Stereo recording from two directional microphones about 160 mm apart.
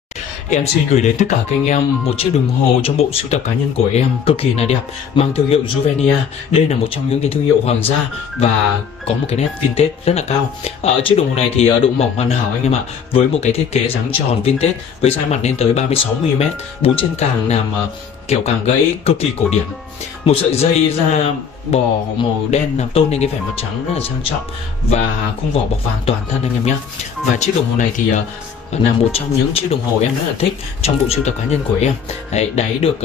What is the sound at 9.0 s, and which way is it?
Speech, 40° left (ahead or behind).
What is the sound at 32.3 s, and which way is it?
Speech, 45° left (ahead or behind).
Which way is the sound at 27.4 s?
50° left (ahead or behind).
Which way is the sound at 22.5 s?
40° left (ahead or behind).